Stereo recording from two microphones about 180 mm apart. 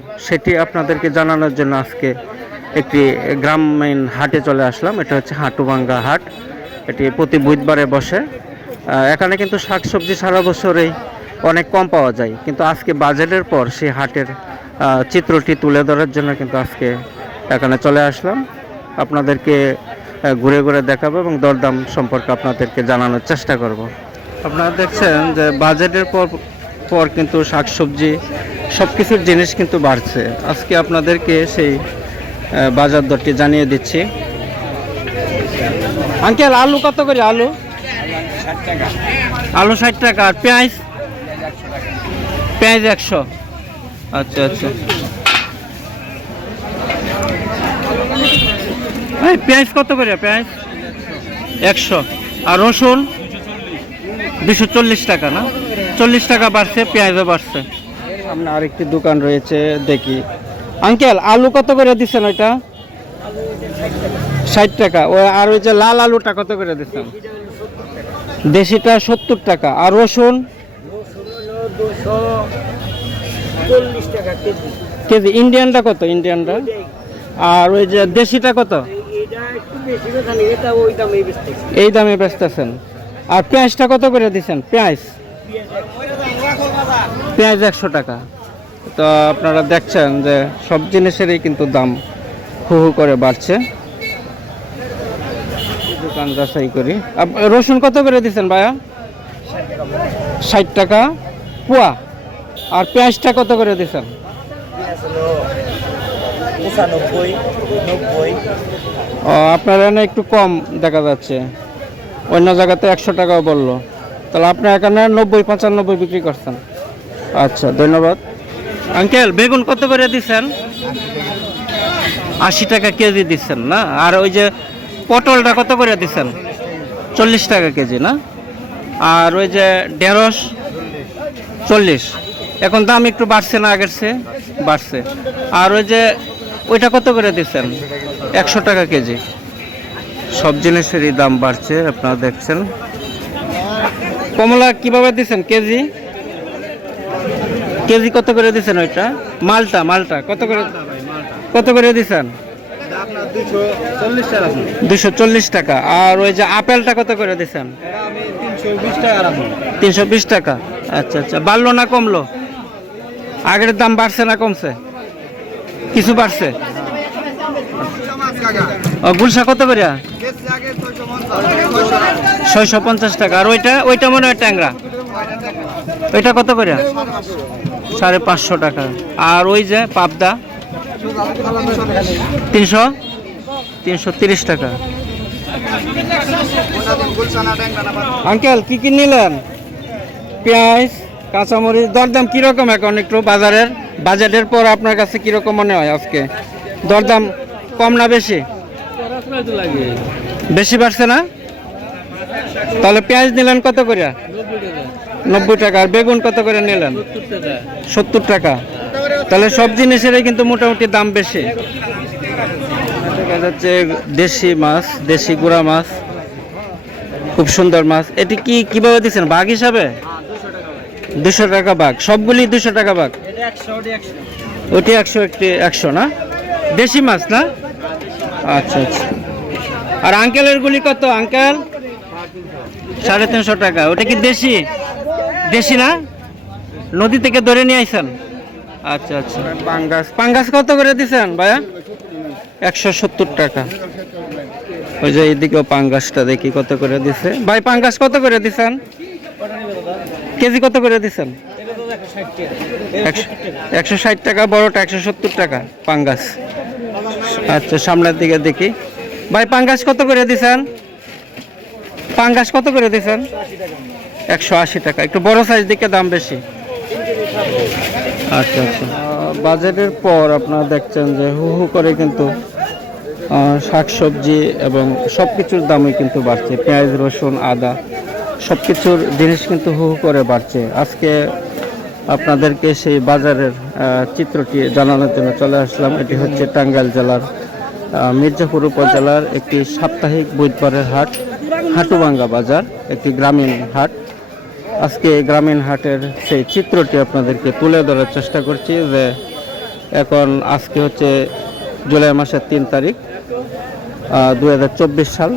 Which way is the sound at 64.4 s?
Centre (ahead or behind).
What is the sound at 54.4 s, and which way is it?
Speech, 10° right (ahead or behind).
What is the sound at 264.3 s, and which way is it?
A man's voice, 5° right (ahead or behind).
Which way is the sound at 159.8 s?
5° right (ahead or behind).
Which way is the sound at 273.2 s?
15° left (ahead or behind).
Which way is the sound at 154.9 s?
5° right (ahead or behind).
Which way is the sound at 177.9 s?
10° right (ahead or behind).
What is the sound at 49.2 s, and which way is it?
Speech, 5° right (ahead or behind).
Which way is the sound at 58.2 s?
15° left (ahead or behind).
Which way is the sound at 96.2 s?
15° left (ahead or behind).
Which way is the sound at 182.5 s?
5° right (ahead or behind).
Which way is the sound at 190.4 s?
10° right (ahead or behind).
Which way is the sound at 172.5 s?
5° right (ahead or behind).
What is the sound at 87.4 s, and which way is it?
A man's voice, 15° left (ahead or behind).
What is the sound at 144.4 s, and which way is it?
Speech, centre (ahead or behind).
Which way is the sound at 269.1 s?
20° left (ahead or behind).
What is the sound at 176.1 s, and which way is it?
A man's voice, 10° right (ahead or behind).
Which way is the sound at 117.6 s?
15° left (ahead or behind).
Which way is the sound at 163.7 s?
Centre (ahead or behind).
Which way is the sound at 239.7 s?
10° left (ahead or behind).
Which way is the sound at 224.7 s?
10° right (ahead or behind).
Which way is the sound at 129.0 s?
5° right (ahead or behind).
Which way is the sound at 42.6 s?
Centre (ahead or behind).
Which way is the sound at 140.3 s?
Centre (ahead or behind).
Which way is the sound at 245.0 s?
Centre (ahead or behind).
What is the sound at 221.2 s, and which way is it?
A man's voice, 5° right (ahead or behind).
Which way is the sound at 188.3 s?
10° right (ahead or behind).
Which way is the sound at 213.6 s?
5° left (ahead or behind).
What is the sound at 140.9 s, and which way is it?
A man's voice, 10° right (ahead or behind).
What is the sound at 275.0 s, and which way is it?
Speech, 20° left (ahead or behind).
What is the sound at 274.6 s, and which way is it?
Speech, 35° left (ahead or behind).